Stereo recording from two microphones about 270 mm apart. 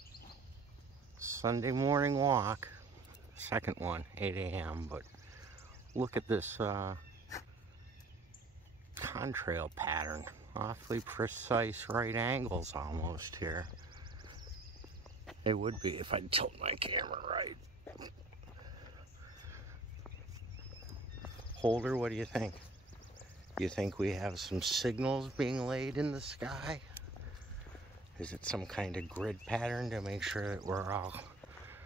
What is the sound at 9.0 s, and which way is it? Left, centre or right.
Speech, centre.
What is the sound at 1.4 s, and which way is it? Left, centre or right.
Speech, centre.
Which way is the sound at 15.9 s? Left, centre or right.
Centre.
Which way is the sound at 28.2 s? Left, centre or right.
Centre.